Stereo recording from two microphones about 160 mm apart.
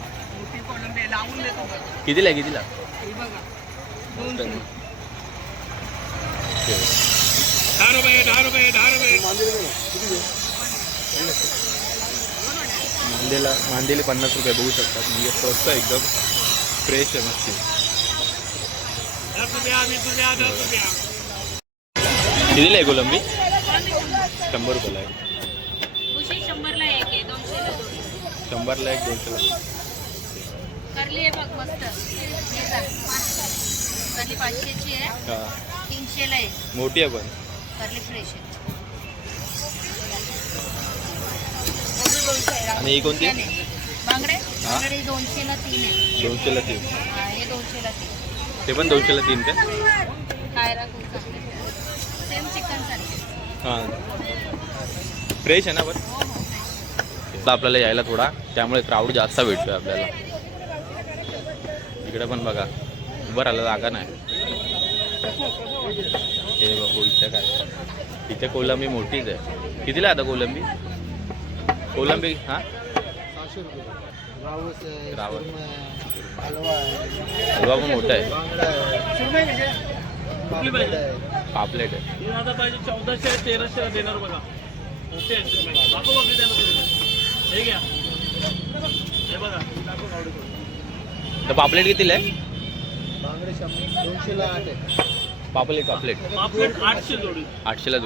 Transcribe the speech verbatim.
मोठी कोलंबी आहे, लावून देतो बघा. कितीला कितीला हे बघा दोनशे. दहा रुपये दहा रुपये दहा रुपये. मांदेला मांदेली पन्नास रुपये बघू शकतात. म्हणजे स्वस्त एकदम फ्रेश आहे मच्छी. कितीला आहे कोलंबी? शंभर रुपयाला आहे. शंभरला एक आहे, दोनशेला दोन. शंभरला एक दोनशेला करली आहे बघ मस्त. करली पाचशेची आहे. हां तीनशेला आहे. मोठी आहे पण करली फ्रेश आहे. आणि ही कोणती? बांगडे बांगडे दोनशेला तीन आहे. दोनशेला तीन. हां हे दोनशेला तीन. ते पण दोनशेला तीन का? कायरा सेम चिकन सारखे. हां फ्रेश आहे ना पण. आपल्याला यायला थोडा त्यामुळे क्राऊड जास्त भेटतोय आपल्याला. इकडे पण बघा उभं राहायला जागा नाही. हे बघू इथे काय, इथे कोलंबी मोठीच आहे. कितीला आता कोलंबी? कोलंबी हां सहाशे रुपये. रावस हलवा पण मोठा आहे. पापलेट आहे. आता पाहिजे चौदाशे तेराशे देणार बघा. मोठे हे घ्या हे बघा. तर पापलेट कितीला आहे? दोनशेला आठ आहे. पापलेट पापलेट पापलेट आठशे जोडी. आठशेला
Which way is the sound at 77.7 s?
Centre (ahead or behind).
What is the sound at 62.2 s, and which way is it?
A man's voice, 5° right (ahead or behind).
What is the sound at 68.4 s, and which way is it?
A man's voice, 10° left (ahead or behind).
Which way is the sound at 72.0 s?
10° right (ahead or behind).